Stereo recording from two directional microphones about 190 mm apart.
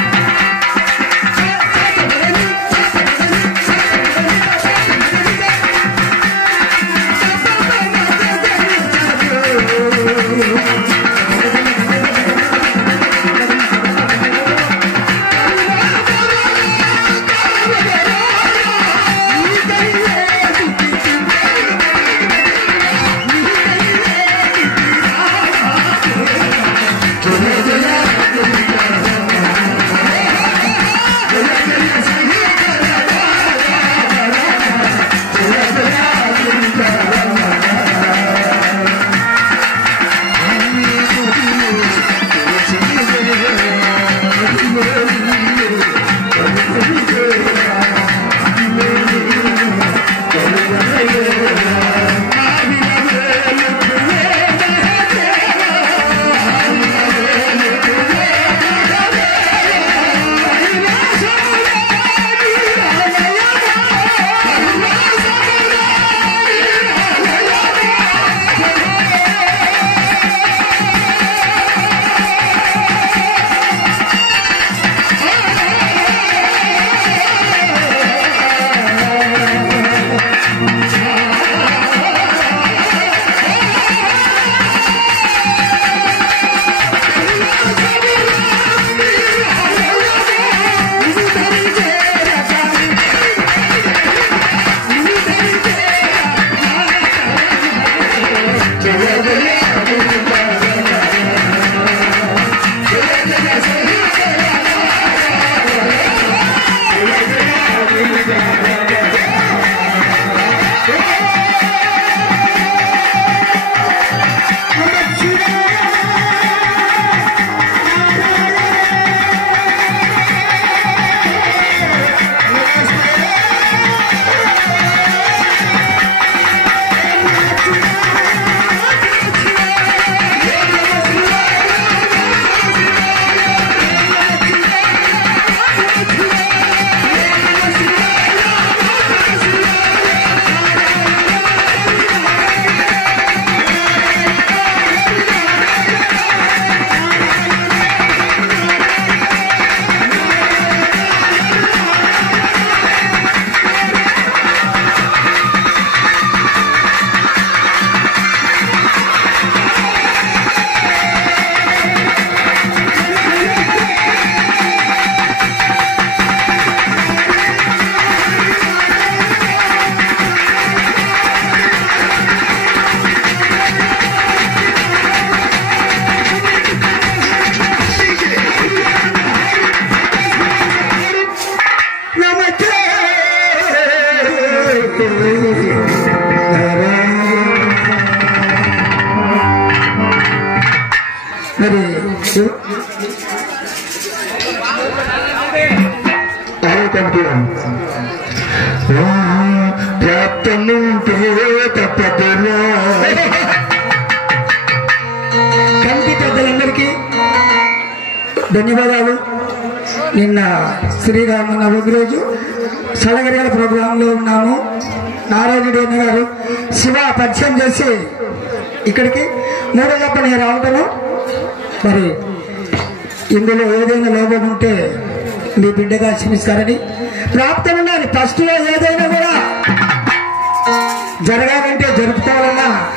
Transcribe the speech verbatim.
ధన్యవాదాలు. నిన్న శ్రీరామనవమి రోజు సలగరియాల ప్రోగ్రాంలో ఉన్నాము. నారాయణుడు గారు శివ పరిచయం చేసి ఇక్కడికి మూడో గొప్ప నేను రావటము. మరి ఇందులో ఏదైనా లోపం ఉంటే మీ బిడ్డగా క్షమిస్తారని ప్రాప్తం ఉండాలి. ఫస్ట్లో ఏదైనా కూడా జరగాలంటే జరుపుకోవాలన్నా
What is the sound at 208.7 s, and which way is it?
A man's voice, 55° left (ahead or behind).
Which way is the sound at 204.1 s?
55° left (ahead or behind).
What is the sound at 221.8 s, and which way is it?
A man's voice, 60° left (ahead or behind).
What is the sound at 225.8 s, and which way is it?
A man's voice, 60° left (ahead or behind).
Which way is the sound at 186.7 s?
60° left (ahead or behind).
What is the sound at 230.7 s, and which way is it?
Music, 60° left (ahead or behind).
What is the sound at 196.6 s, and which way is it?
Music, 60° left (ahead or behind).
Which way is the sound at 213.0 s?
60° left (ahead or behind).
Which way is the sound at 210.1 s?
55° left (ahead or behind).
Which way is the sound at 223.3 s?
60° left (ahead or behind).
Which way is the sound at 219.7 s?
60° left (ahead or behind).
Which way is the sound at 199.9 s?
60° left (ahead or behind).